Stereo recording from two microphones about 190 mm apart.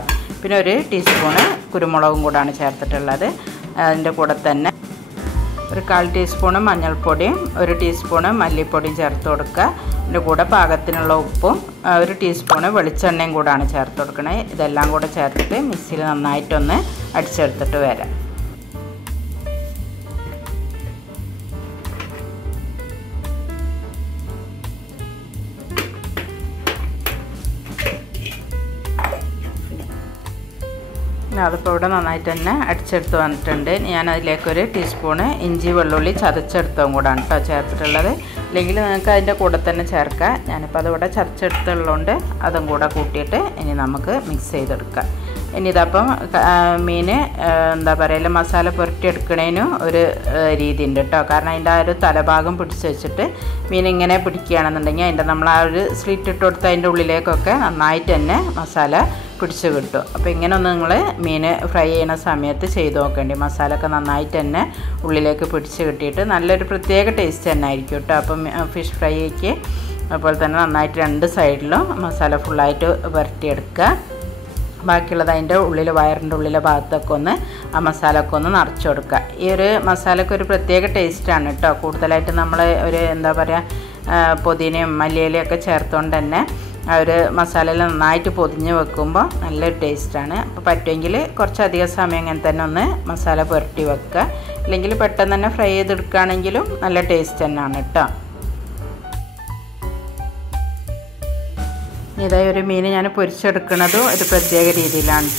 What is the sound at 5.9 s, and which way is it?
Speech, 5° left (ahead or behind).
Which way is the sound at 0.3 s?
Centre (ahead or behind).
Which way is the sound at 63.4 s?
Centre (ahead or behind).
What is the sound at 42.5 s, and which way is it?
Speech, 5° left (ahead or behind).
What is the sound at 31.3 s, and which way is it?
Speech, centre (ahead or behind).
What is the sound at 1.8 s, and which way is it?
Speech, 5° left (ahead or behind).